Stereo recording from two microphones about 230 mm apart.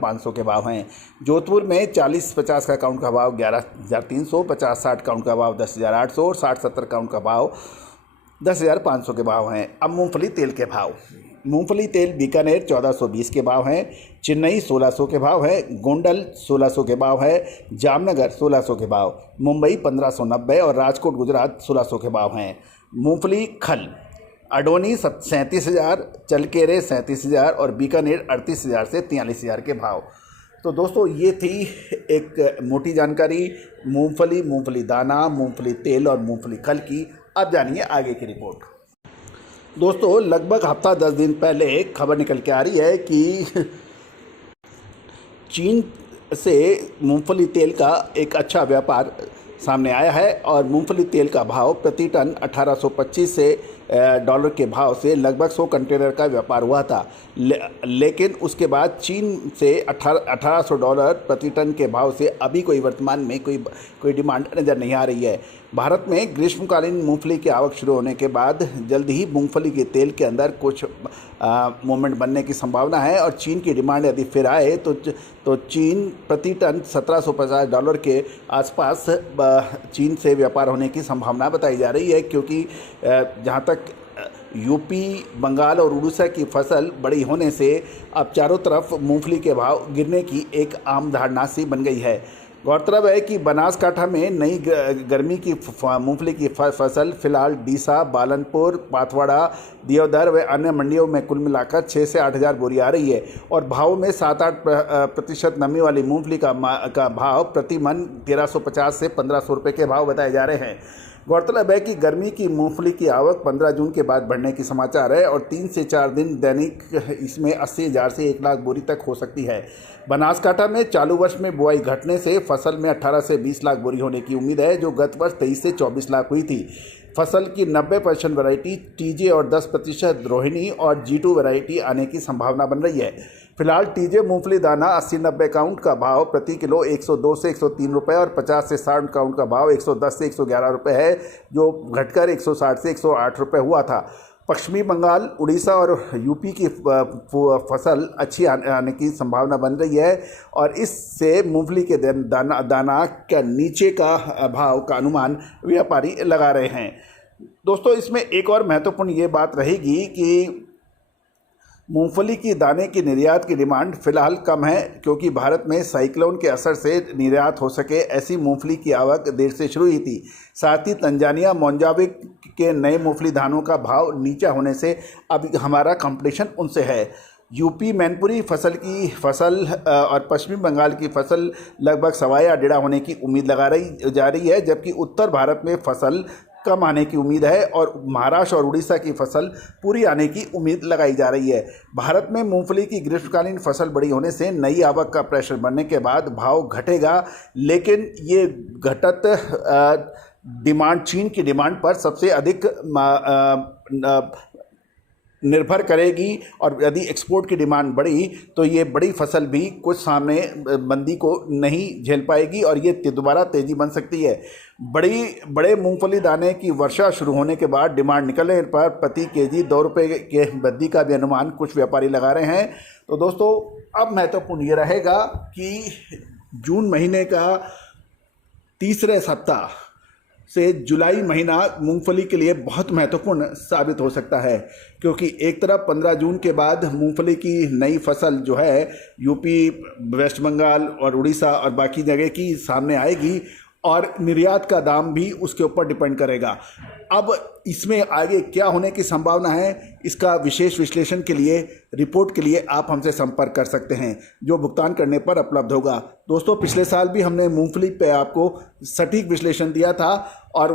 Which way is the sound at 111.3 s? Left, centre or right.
Left.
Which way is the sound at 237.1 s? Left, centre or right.
Left.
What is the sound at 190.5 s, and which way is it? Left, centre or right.
Speech, centre.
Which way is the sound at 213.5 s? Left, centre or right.
Centre.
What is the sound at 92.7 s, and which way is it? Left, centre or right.
Speech, left.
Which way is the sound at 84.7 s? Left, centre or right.
Left.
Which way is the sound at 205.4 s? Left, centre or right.
Left.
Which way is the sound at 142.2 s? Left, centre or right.
Centre.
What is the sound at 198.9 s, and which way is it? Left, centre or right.
A man's voice, centre.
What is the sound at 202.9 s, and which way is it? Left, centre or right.
A man's voice, centre.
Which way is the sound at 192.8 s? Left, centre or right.
Centre.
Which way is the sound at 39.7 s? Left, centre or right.
Left.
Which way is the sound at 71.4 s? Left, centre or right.
Left.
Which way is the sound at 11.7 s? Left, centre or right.
Left.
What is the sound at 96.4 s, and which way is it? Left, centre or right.
Speech, centre.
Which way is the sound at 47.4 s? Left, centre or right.
Left.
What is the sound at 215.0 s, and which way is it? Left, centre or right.
Speech, centre.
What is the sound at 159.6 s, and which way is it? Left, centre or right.
Speech, left.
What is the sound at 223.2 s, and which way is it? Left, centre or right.
A man's voice, left.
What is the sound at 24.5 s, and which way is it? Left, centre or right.
Speech, left.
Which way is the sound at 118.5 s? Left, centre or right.
Left.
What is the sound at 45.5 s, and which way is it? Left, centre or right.
Speech, left.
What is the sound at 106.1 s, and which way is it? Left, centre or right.
Speech, centre.